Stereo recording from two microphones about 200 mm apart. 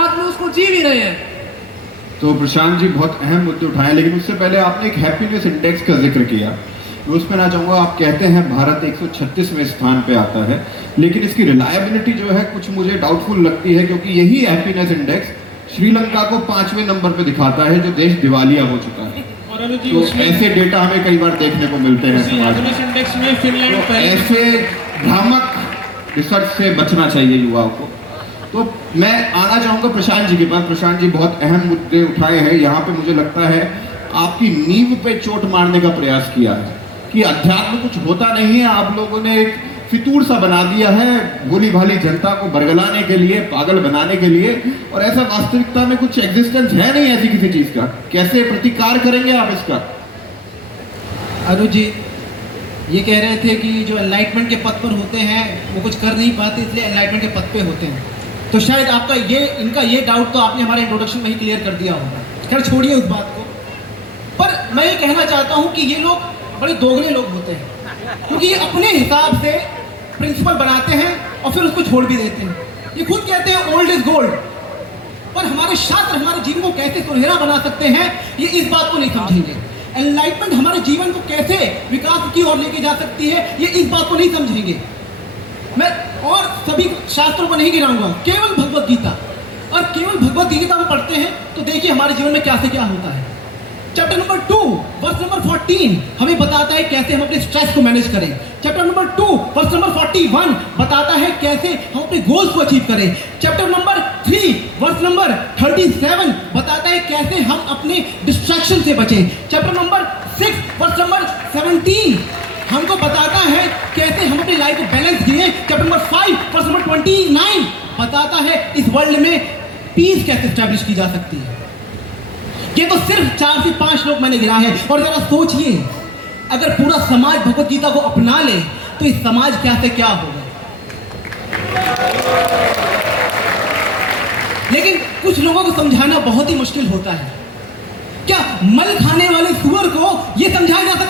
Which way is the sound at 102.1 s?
30° right (ahead or behind).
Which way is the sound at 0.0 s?
30° right (ahead or behind).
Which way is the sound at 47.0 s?
30° right (ahead or behind).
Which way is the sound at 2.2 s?
30° right (ahead or behind).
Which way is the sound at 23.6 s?
30° right (ahead or behind).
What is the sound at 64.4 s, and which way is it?
Speech, 30° right (ahead or behind).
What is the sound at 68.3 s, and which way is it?
Speech, 30° right (ahead or behind).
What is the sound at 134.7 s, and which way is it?
Speech, 30° right (ahead or behind).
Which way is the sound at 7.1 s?
30° right (ahead or behind).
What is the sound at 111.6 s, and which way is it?
A woman's voice, 30° right (ahead or behind).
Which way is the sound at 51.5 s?
30° right (ahead or behind).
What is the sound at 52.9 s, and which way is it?
Speech, 30° right (ahead or behind).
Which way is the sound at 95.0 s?
30° right (ahead or behind).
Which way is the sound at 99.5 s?
30° right (ahead or behind).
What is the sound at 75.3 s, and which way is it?
A woman's voice, 30° right (ahead or behind).